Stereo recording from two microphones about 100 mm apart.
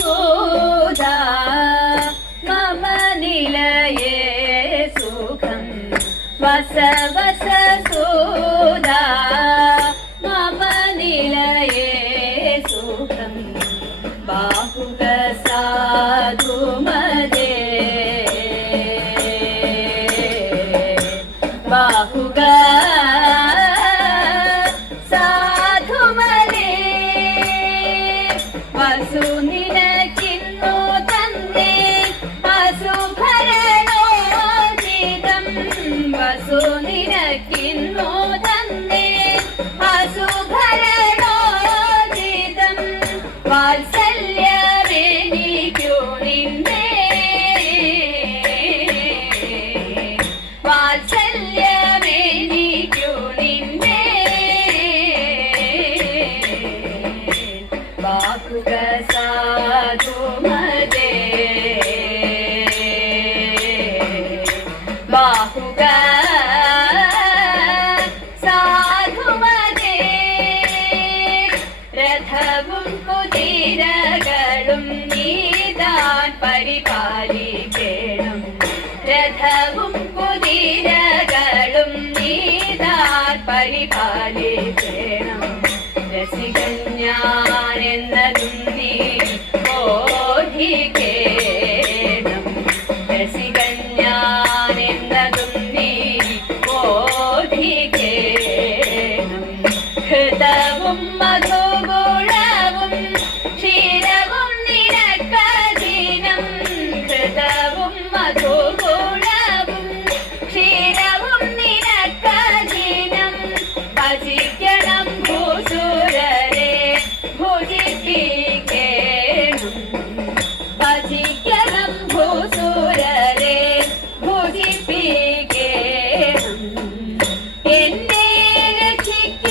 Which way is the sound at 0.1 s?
25° left (ahead or behind).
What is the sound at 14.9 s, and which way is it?
Music, 60° left (ahead or behind).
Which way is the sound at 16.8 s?
25° left (ahead or behind).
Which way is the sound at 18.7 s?
40° left (ahead or behind).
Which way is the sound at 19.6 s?
15° left (ahead or behind).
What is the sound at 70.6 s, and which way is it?
Music, 45° left (ahead or behind).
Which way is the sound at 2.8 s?
15° left (ahead or behind).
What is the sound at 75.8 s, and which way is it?
Music, 45° left (ahead or behind).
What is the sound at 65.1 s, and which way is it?
Music, 45° left (ahead or behind).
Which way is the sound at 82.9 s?
45° left (ahead or behind).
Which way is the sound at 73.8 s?
45° left (ahead or behind).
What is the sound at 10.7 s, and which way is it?
Female singing, 40° left (ahead or behind).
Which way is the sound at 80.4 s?
45° left (ahead or behind).